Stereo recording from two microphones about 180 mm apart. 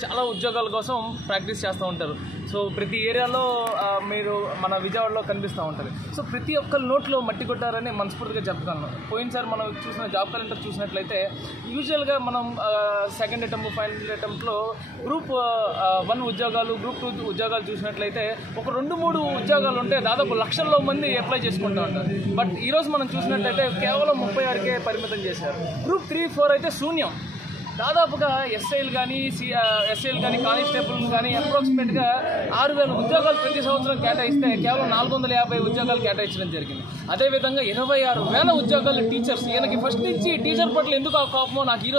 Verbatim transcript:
చాలా ఉద్యోగాల కోసం ప్రాక్టీస్ చేస్తూ ఉంటారు. సో ప్రతి ఏరియాలో మీరు మన విజయవాడలో కనిపిస్తూ ఉంటుంది. సో ప్రతి ఒక్కరి నోట్లో మట్టి కొట్టారని మనస్ఫూర్తిగా చెప్తాను. పోయినసారి మనం చూసిన జాబ్ క్యాలెండర్ చూసినట్లయితే యూజువల్గా మనం second attempt final అటెంప్ట్లో group one ఉద్యోగాలు గ్రూప్ టూ ఉద్యోగాలు చూసినట్లయితే ఒక రెండు మూడు ఉద్యోగాలు ఉంటే దాదాపు లక్షల్లో మంది అప్లై చేసుకుంటూ ఉంటారు. బట్ ఈరోజు మనం చూసినట్లయితే కేవలం ముప్పై ఆరుకే పరిమితం చేశారు. గ్రూప్ త్రీ ఫోర్ అయితే శూన్యం. దాదాపుగా ఎస్ఐలు కానీ సి ఎస్ఐలు కానీ కానిస్టేబుల్ కానీ అప్రాక్సిమేట్గా ఆరు వేల ఉద్యోగాలు ప్రతి సంవత్సరం కేటాయిస్తే కేవలం నాలుగు వందల యాభై ఉద్యోగాలు కేటాయించడం జరిగింది. అదేవిధంగా ఇరవై ఆరు వేల ఉద్యోగాలు టీచర్స్. ఈయనకి ఫస్ట్ నుంచి టీచర్ పట్ల ఎందుకు ఆ కోపమో నాకు ఈరోజు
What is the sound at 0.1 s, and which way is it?
A man's voice, 5° right (ahead or behind).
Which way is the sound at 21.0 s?
10° right (ahead or behind).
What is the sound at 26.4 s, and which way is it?
A man's voice, 10° right (ahead or behind).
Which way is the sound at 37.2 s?
20° right (ahead or behind).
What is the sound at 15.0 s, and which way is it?
A man's voice, 15° right (ahead or behind).